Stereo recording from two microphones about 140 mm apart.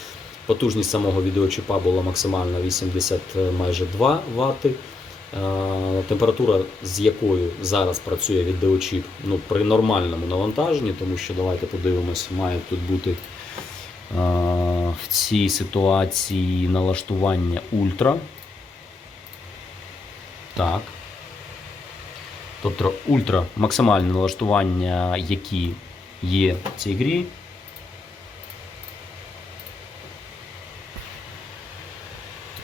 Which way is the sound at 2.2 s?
Centre (ahead or behind).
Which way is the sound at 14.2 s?
20° left (ahead or behind).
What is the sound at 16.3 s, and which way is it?
Speech, 5° left (ahead or behind).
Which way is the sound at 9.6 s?
Centre (ahead or behind).